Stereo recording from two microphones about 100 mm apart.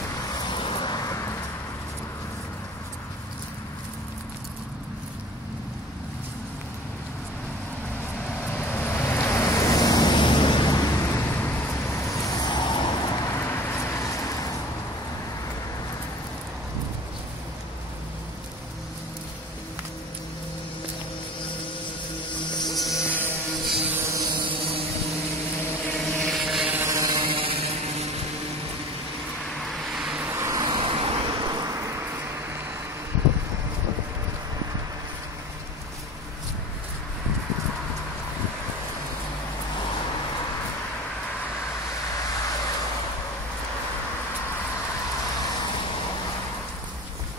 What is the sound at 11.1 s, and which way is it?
Vehicle, 20° left (ahead or behind).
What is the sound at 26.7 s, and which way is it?
Vehicle, 20° right (ahead or behind).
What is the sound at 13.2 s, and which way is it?
Vehicle, 30° left (ahead or behind).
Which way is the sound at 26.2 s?
Centre (ahead or behind).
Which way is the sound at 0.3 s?
45° left (ahead or behind).